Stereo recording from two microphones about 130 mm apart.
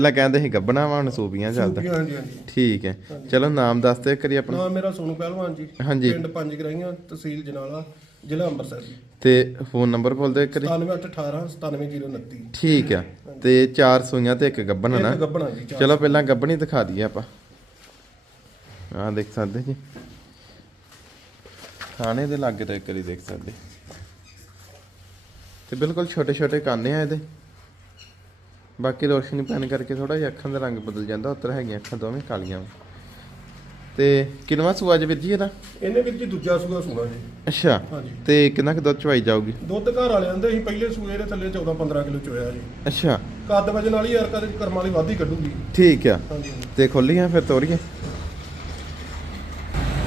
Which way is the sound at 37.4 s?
30° right (ahead or behind).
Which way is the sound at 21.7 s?
25° right (ahead or behind).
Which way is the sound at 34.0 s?
45° right (ahead or behind).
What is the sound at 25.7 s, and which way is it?
Speech, 30° right (ahead or behind).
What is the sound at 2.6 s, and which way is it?
A man's voice, 30° right (ahead or behind).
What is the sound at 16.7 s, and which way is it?
Speech, 40° right (ahead or behind).